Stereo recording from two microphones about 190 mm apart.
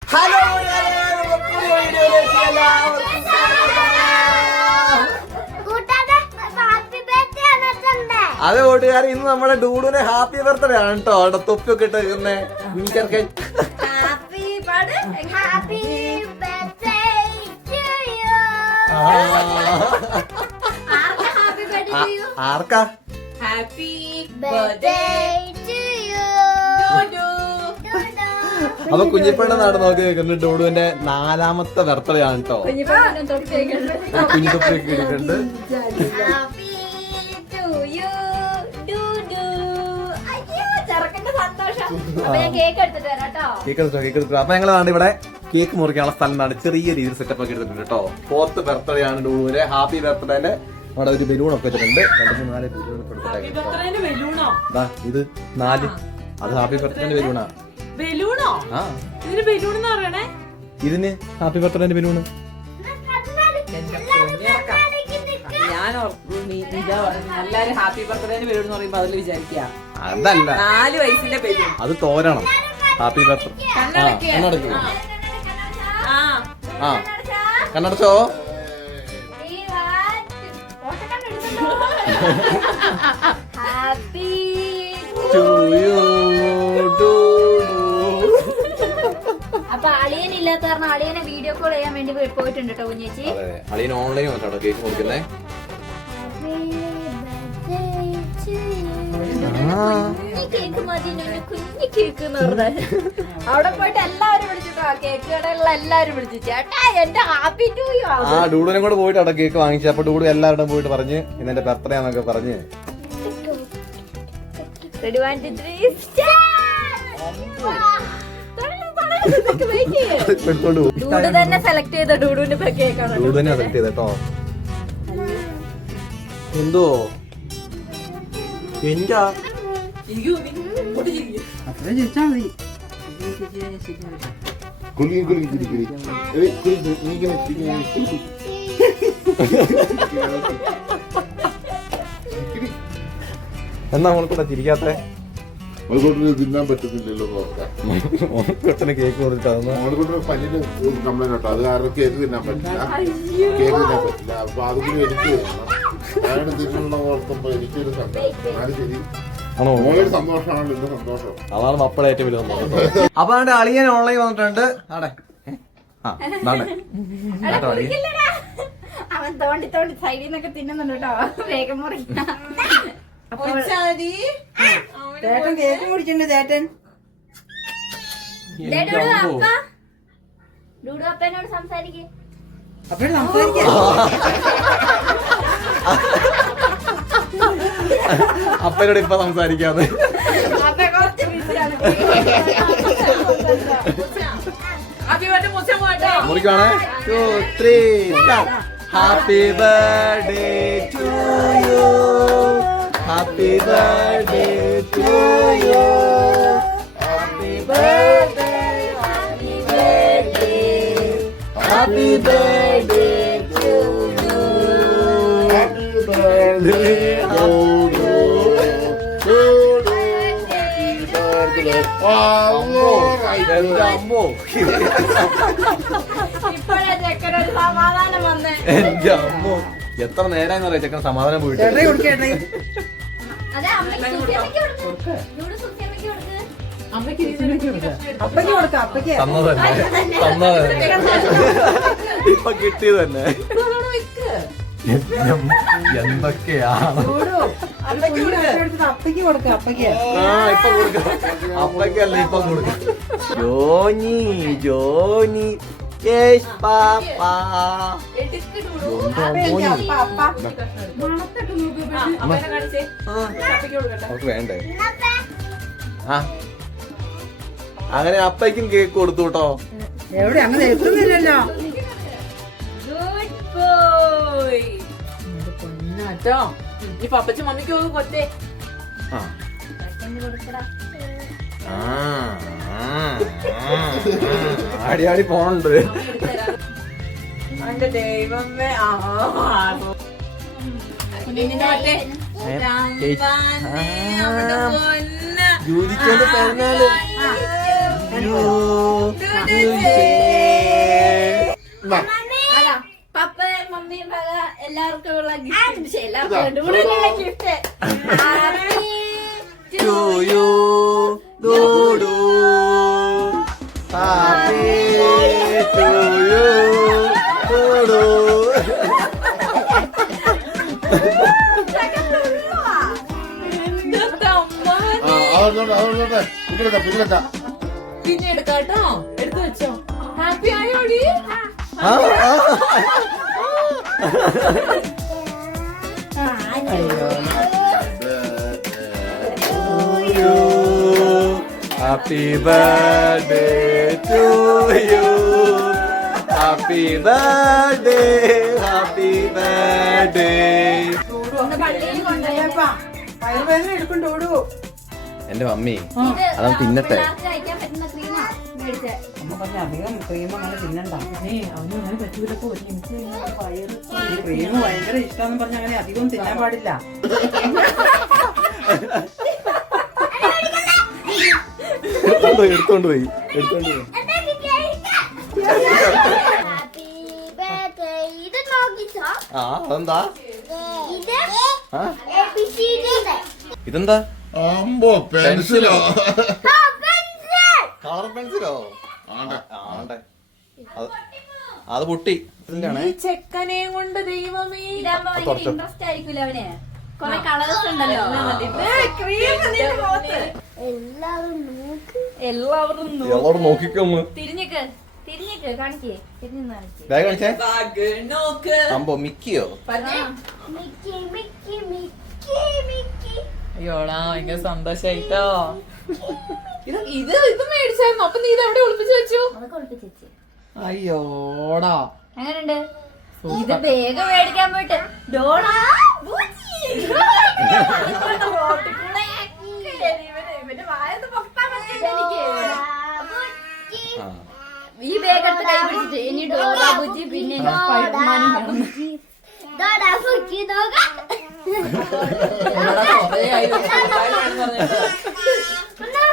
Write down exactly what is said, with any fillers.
Hello അത് കൂട്ടുകാർ, ഇന്ന് നമ്മുടെ ഡൂഡുവിനെ ഹാപ്പി ബർത്ത്ഡേ ആണ് കേട്ടോ. അവിടെ തൊപ്പിയൊക്കെ ഇട്ട് മിനിക്കർക്ക് ആർക്കാ ഹാപ്പി ബർത്ത്ഡേ ടു യു. അപ്പൊ കുഞ്ഞിപ്പണ്ണ നാട് നോക്കി വെക്കുന്നു. ഡൂഡുവിന്റെ നാലാമത്തെ ബർത്ത്ഡേ ആണ് കേട്ടോ. കുഞ്ഞിത്തൊപ്പിയൊക്കെ ഇട്ടിട്ടുണ്ട്. അപ്പൊ ഞങ്ങളാണ് ഇവിടെ കേക്ക് മുറിക്കാനുള്ള സ്ഥലമാണ്. ചെറിയ രീതിയിൽ സെറ്റപ്പ് ഒക്കെ എടുത്തിട്ടുണ്ട് കേട്ടോ. ഫോർത്ത് ബർത്ത്ഡേ ആണ് ഡൂഡുവിന്റെ. ഹാപ്പി ബർത്ത്ഡേന്റെ അവിടെ ഒരു ബലൂണൊക്കെ വെച്ചിട്ടുണ്ട്. രണ്ട് നാല് ബലൂൺ കൊടുത്തിട്ടുണ്ട്. ഇത് നാല്, അത് ഹാപ്പി ബർത്ത്ഡേന്റെ ബലൂണാ. ഇതിന് ഹാപ്പി ബർത്ത്ഡേന്റെ ബലൂണ്. അതല്ല, നാല് വയസ്സിന്റെ ബലൂൺ. അത് തോരണം. Happy birthday. ആ കണ്ണടച്ചോ. Happy to you. അപ്പൊ അളിയൻ ഇല്ലാത്ത കാരണം അളിയനെ വീഡിയോ കോൾ ചെയ്യാൻ വേണ്ടി പോയിട്ടുണ്ട് കേട്ടോ കുഞ്ഞേച്ചി. അളിയൻ ഓൺലൈൻ വന്നിട്ടോ കേക്ക് മുറിക്കുന്നേ. കേക്ക് മതി, കുഞ്ഞു കേക്ക് എന്ന് പറഞ്ഞാൽ അവിടെ പോയിട്ട് എല്ലാവരും വിളിച്ചിട്ടോ. കേക്ക് കടയിലുള്ള എല്ലാവരും വിളിച്ചു, ചേട്ടാ എന്റെ ഹാപ്പി ടു യു. ആ ഡൂഡിനെ കൂടെ പോയിട്ട് അവിടെ കേക്ക് വാങ്ങിച്ചു. അപ്പൊ ഡൂഡ് എല്ലാവരുടെ പോയിട്ട് പറഞ്ഞ് ഇന്നെന്റെ ബർത്ത്ഡേ ആണെന്നൊക്കെ പറഞ്ഞ് ഡൂഡ് തന്നെ സെലക്ട് ചെയ്ത ഡൂഡുവിന്റെ കേക്കാണ്. ഡൂഡ് തന്നെ സെലക്ട് ചെയ്തോ. എന്തോ എന്താ എന്നാ നമ്മൾക്കൂടെ തിരിക്കാത്ത തിന്നാൻ പറ്റുന്നില്ലല്ലോ. കേക്ക് കൊടുത്തിട്ട് പല്ലിന് കംപ്ലൈന്റ് കേട്ടോ. അത് കാരണം കേക്ക് തിന്നാൻ പറ്റില്ല. കേക്ക് തിന്നാൻ പറ്റില്ല. അപ്പൊ അതിന് എനിക്ക് അയാളുടെ തിന്നുള്ള ഓർക്കുമ്പോ എനിക്കൊരു സന്തോഷം. സന്തോഷമാണല്ലോ എന്റെ സന്തോഷം. അതാണ് മപ്പള ഏറ്റവും വലിയ സന്തോഷം. അപ്പൊ അവിടെ അളിയൻ ഓൺലൈൻ വന്നിട്ടുണ്ട്. ആടെ ആ അവൻ തോണ്ടി തോണ്ടി സൈഡിൽ നിന്നൊക്കെ തിന്നുന്നുണ്ട് കേട്ടോ. വേഗം മുറിക്കാം. ചേട്ടൻ കേക്ക് മുറിച്ചിട്ടുണ്ട്. ചേട്ടൻ ഡൂഡു അപ്പനോട് സംസാരിക്കേ. അപ്പനോട് സംസാരിക്കേ. അപ്പനോട് ഇപ്പൊ സംസാരിക്കാതെ. മുറിക്കാണേ. To three happy birthday to you. Happy birthday to you. Happy birthday. Happy birthday. Happy birthday to you. Happy birthday. എത്ര നേരം പറയാ ചെക്കൻ സമാധാനം പോയിട്ട്. ഇപ്പൊ കിട്ടിയത് തന്നെ എന്തൊക്കെയാണ് അപ്പയ്ക്ക് കൊടുക്കാം അപ്പയ്ക്ക് ഇപ്പൊ കൊടുക്കാം അപ്പയ്ക്കല്ല ഇപ്പൊ കൊടുക്കാം ജോനി ജോനി വേണ്ടേ ആ അങ്ങനെ അപ്പയ്ക്കും കേക്ക് കൊടുത്തു കേട്ടോ എവിടെ അങ്ങനെ എത്തുന്നില്ലല്ലോ ഇപ്പൊ അപ്പച്ച മമ്മിക്ക് കൊച്ചേ ആടി ആടി പോണുണ്ട് എന്റെ ദൈവമേ ജൂലിക്കോന്റെ പിറന്നാള് പപ്പ മമ്മി എല്ലാവർക്കും ഉള്ള ഗിഫ്റ്റ് എല്ലാവർക്കും ഗിഫ്റ്റ് പിന്നെ എടുക്കാട്ടോ എടുത്തു വെച്ചോ happy ആയോടി happy birthday to you happy birthday happy birthday എന്റെ മമ്മി അതൊന്നും തിന്നട്ടെ അധികം ക്രീം അങ്ങനെ തിന്നണ്ട ക്രീം ഭയങ്കര ഇഷ്ടമെന്ന് പറഞ്ഞ അങ്ങനെ അധികം തിന്നാൻ പാടില്ല എടുത്തോണ്ട് പോയി എടുത്തോണ്ട് പോയി ആ അതെന്താ ഇതെന്താ അമ്പോ പെൻസിലോ കളർ പെൻസിലോ ആണ്ടെ അത് പൊട്ടി ചെക്കനെയും കൊണ്ട് ദൈവമേ ഇൻട്രസ്റ്റ് ആയിരിക്കൂല അവന് കൊറേ കളേഴ്സ് ഉണ്ടല്ലോ എല്ലാവരും എല്ലാവരും നോക്കിക്കോ തിരിഞ്ഞിക്ക് തിരിഞ്ഞിക്ക് കാണിക്കേ തിരിഞ്ഞു കാണിക്കേ അമ്പോ മിക്കിയോ മിക്കി മിക്കി മിക്കി മിക്കി അയ്യോടാ ഭയങ്കര സന്തോഷായിട്ടോ ഇത് ഇത് ഇത് മേടിച്ചായിരുന്നു അപ്പൊ നീ ഇത് എവിടെ ഒളിപ്പിച്ചു വെച്ചു അയ്യോടാ എങ്ങനെയുണ്ട് ഇത് വേഗം മേടിക്കാൻ പോയിട്ട് ഡോണാ ഈ ബാഗ് എടുത്ത് കൈ പിടിച്ചിട്ട് ഇനി ഡോറാ ബുജി പിന്നെ കൊറേ ആയി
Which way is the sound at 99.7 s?
20° left (ahead or behind).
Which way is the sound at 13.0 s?
5° left (ahead or behind).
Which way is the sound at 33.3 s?
Centre (ahead or behind).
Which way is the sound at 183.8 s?
5° right (ahead or behind).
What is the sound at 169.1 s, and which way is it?
A woman's voice, 20° left (ahead or behind).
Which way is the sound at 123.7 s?
15° left (ahead or behind).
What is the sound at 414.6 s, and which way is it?
Speech, 10° left (ahead or behind).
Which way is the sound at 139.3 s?
30° left (ahead or behind).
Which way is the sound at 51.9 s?
Centre (ahead or behind).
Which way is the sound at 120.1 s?
Centre (ahead or behind).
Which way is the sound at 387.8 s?
Centre (ahead or behind).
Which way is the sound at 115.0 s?
5° right (ahead or behind).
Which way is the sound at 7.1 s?
Centre (ahead or behind).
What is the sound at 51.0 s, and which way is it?
Speech, 25° left (ahead or behind).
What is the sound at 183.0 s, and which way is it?
A woman's voice, 50° right (ahead or behind).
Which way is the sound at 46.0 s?
5° left (ahead or behind).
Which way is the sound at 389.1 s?
75° left (ahead or behind).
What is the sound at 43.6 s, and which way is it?
Speech, 15° left (ahead or behind).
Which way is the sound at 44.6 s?
10° right (ahead or behind).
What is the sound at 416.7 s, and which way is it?
A woman's voice, 30° right (ahead or behind).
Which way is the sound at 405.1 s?
15° right (ahead or behind).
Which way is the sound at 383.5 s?
Centre (ahead or behind).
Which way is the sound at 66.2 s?
Centre (ahead or behind).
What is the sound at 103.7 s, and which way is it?
Speech, 15° left (ahead or behind).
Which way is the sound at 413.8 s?
25° right (ahead or behind).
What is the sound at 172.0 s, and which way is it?
Speech, 5° left (ahead or behind).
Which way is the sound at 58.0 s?
5° left (ahead or behind).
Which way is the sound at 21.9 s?
10° left (ahead or behind).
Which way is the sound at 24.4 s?
Centre (ahead or behind).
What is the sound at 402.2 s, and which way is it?
A woman's voice, 10° right (ahead or behind).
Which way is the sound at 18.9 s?
25° left (ahead or behind).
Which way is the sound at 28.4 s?
20° left (ahead or behind).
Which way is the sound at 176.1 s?
55° right (ahead or behind).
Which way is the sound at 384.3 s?
70° left (ahead or behind).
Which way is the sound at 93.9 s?
Centre (ahead or behind).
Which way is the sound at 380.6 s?
20° left (ahead or behind).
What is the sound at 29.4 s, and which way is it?
Speech, 20° left (ahead or behind).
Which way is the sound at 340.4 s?
Centre (ahead or behind).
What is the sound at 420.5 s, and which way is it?
Speech, 40° right (ahead or behind).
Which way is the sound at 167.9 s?
5° left (ahead or behind).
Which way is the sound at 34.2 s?
20° left (ahead or behind).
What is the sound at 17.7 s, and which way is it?
Music, 10° left (ahead or behind).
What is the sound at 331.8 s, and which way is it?
Snicker, 10° left (ahead or behind).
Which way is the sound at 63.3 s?
Centre (ahead or behind).